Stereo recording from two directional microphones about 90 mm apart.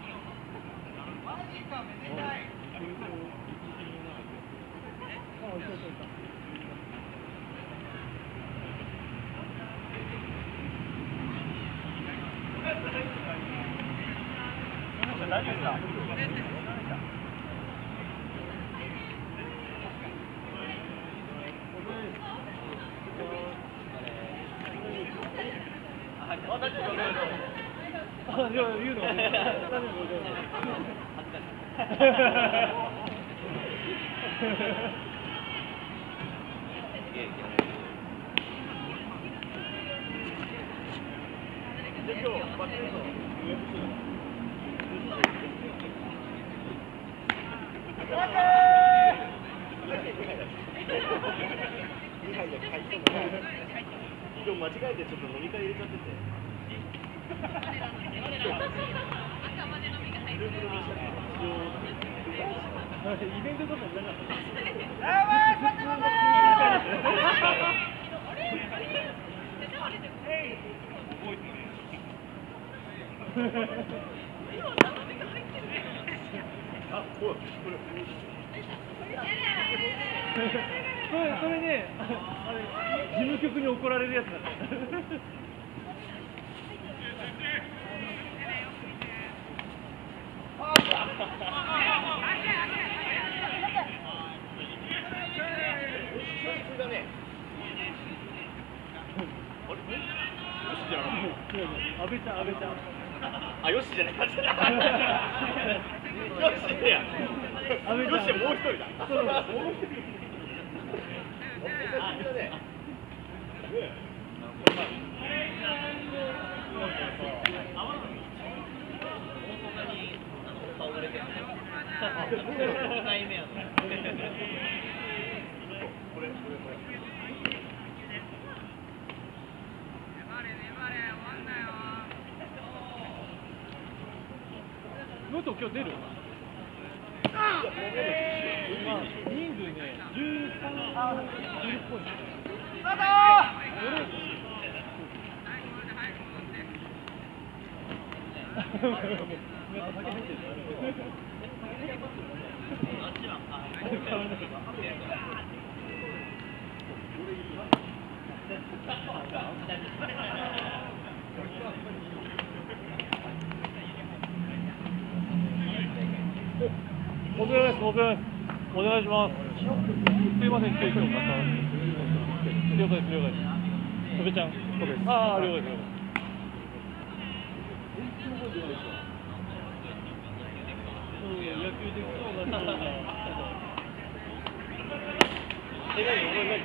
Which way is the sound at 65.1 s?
Centre (ahead or behind).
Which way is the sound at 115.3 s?
35° left (ahead or behind).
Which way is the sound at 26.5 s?
25° right (ahead or behind).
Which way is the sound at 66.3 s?
25° right (ahead or behind).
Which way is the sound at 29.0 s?
15° right (ahead or behind).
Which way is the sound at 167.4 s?
25° right (ahead or behind).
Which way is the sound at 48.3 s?
15° right (ahead or behind).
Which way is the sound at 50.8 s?
35° right (ahead or behind).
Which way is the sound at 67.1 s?
30° right (ahead or behind).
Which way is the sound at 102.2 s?
25° right (ahead or behind).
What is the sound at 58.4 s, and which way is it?
Speech, 25° right (ahead or behind).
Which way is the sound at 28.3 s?
30° right (ahead or behind).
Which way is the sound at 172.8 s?
20° right (ahead or behind).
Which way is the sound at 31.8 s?
25° right (ahead or behind).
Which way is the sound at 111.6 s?
40° left (ahead or behind).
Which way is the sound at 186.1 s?
35° left (ahead or behind).